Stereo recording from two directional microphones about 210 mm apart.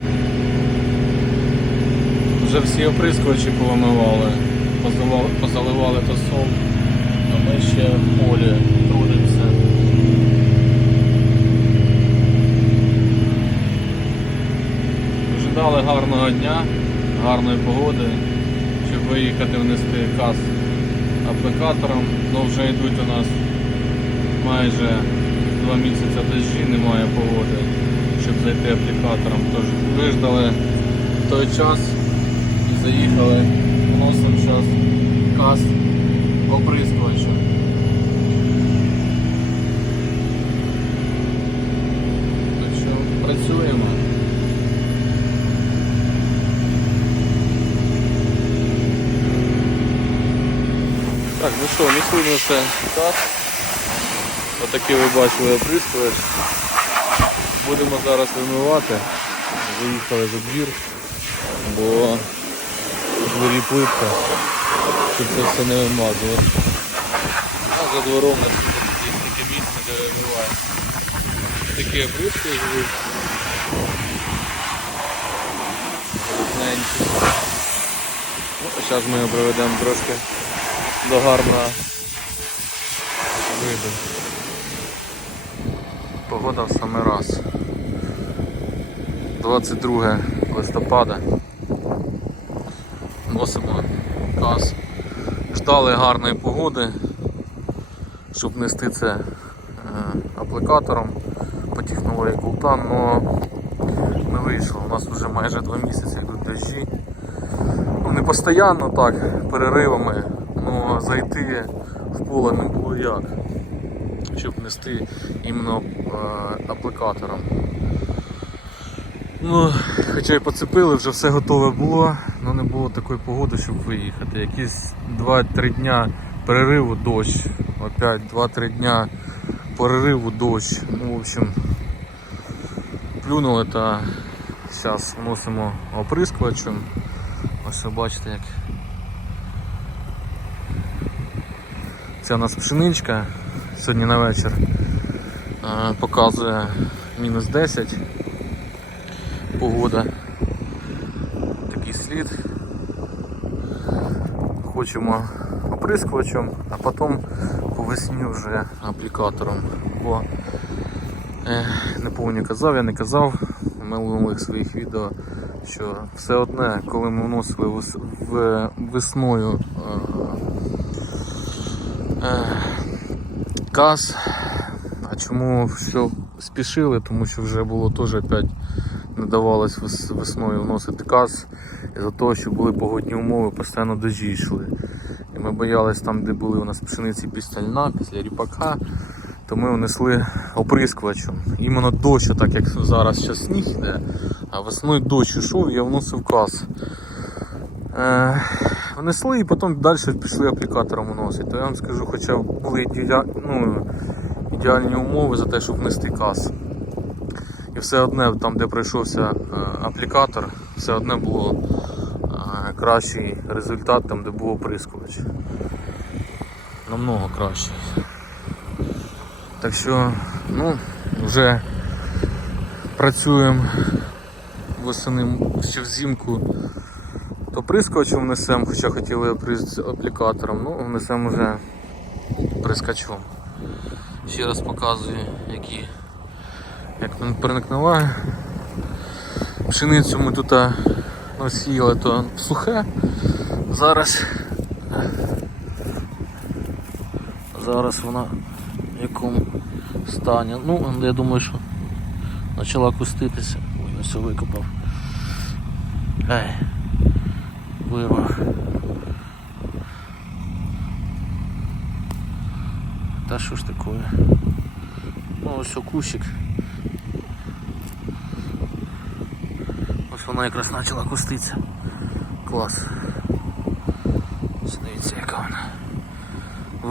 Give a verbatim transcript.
Вже всі оприскувачі повимивали, позаливали тосол, а ми ще в полі трудимося. Ждали гарного дня, гарної погоди, щоб виїхати внести каз аплікатором. Ну вже йдуть у нас майже два місяці дощі, немає погоди, щоб зайти аплікатором. Тож виждали той час і заїхали, вносимо зараз каз оприскувача. Так що працюємо. Так, ну що, несли все каз. Отакий ви бачили оприскувач. Будемо зараз вимивати. Заїхали за двір, бо в дворі плитка, щоб це все не вимазувати. А за двором у нас є таке місце, де вимиваємо. Такі оприскувач живуть. Ну, а зараз ми його проведемо трошки до гарного виду. Погода в самий раз. двадцять друге листопада. Носимо каз. Ждали гарної погоди, щоб нести це е, аплікатором по технології Култан, але не вийшло. У нас вже майже два місяці йдуть дощі. Ну, не постійно так, переривами, але зайти в поле не було як, щоб нести іменно е, аплікатором. Ну, хоча й поцепили, вже все готове було, але не було такої погоди, щоб виїхати. Якісь два-три дня перериву дощ, опять два-три дня перериву дощ. Ну, в общем, плюнули та зараз вносимо оприскувачем. Ось ви бачите, як це у нас пшеничка сьогодні на вечір показує мінус десять. Погода, такий слід. Хочемо оприскувачем, а потім по весні вже аплікатором. Бо е, не пам'ятаю, казав, я не казав в минулих своїх відео, що все одне, коли ми вносили вес, в, весною е, е, каз, а чому все спішили, тому що вже було теж опять не давалось весною вносити каз із-за того, що були погодні умови, постійно дощі йшли. І ми боялись там, де були у нас пшениці після льна, після ріпака, то ми внесли оприскувачем. Іменно дощ, так як зараз зараз сніг йде, а весною дощ йшов, я вносив каз. Е, внесли і потім далі пішли аплікатором вносити. То я вам скажу, хоча були ідеа... ну, ідеальні умови за те, щоб внести каз. І все одне, там де пройшовся аплікатор, все одне було кращий результат, там де був оприскувач. Намного краще. Так що, ну, вже працюємо восени, ще взимку, то оприскувачем внесемо, хоча хотіли аплікатором, ну внесемо вже оприскачом. Ще раз показую, які як він проникнуває. Пшеницю ми тут ну, сіяли, то сухе. Зараз зараз вона в якому стані. Ну, я думаю, що почала куститися. Ой, ось викопав. Ей, вирвав. Та що ж таке? Ну, ось кущик. Ось вона якраз почала куститися. Клас. Дивіться, яка вона.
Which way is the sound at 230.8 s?
15° left (ahead or behind).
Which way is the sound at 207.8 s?
15° left (ahead or behind).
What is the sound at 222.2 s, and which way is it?
Boat, 15° left (ahead or behind).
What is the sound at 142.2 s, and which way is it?
Speech, 10° left (ahead or behind).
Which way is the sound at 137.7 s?
10° left (ahead or behind).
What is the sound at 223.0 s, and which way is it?
Speech, 15° left (ahead or behind).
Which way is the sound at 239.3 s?
20° left (ahead or behind).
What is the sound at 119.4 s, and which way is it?
Speech, 25° left (ahead or behind).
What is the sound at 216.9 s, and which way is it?
Speech, 25° left (ahead or behind).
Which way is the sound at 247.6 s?
10° left (ahead or behind).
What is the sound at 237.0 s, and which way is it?
Speech, 20° left (ahead or behind).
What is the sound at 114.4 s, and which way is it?
Speech, 25° left (ahead or behind).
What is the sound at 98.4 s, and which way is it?
Speech, 20° left (ahead or behind).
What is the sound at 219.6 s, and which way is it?
Speech, 15° left (ahead or behind).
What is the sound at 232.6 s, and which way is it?
Speech, 20° left (ahead or behind).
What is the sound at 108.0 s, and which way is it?
Speech, 20° left (ahead or behind).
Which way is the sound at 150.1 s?
55° left (ahead or behind).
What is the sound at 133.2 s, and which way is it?
Speech, 20° left (ahead or behind).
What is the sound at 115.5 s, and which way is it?
Speech, 20° left (ahead or behind).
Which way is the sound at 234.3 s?
5° left (ahead or behind).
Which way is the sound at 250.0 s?
5° left (ahead or behind).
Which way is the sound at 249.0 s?
5° left (ahead or behind).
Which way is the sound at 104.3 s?
15° left (ahead or behind).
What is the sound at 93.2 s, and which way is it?
Speech, 25° left (ahead or behind).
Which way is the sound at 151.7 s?
10° left (ahead or behind).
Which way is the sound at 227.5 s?
10° left (ahead or behind).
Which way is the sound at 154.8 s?
10° left (ahead or behind).